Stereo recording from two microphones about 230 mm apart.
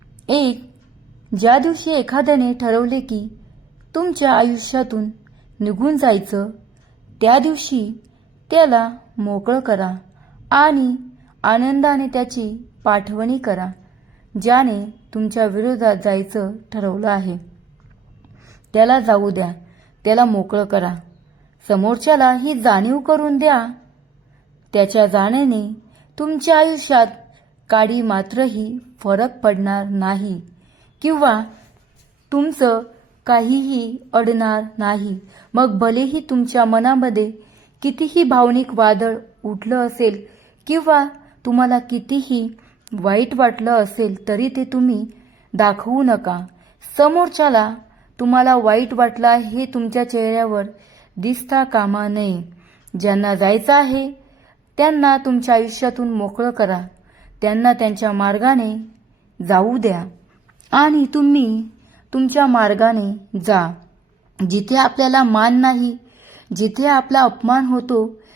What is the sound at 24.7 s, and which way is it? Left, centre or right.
A woman's voice, right.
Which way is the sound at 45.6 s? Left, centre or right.
Centre.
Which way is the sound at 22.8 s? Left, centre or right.
Centre.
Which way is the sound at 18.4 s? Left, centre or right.
Centre.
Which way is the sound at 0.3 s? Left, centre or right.
Right.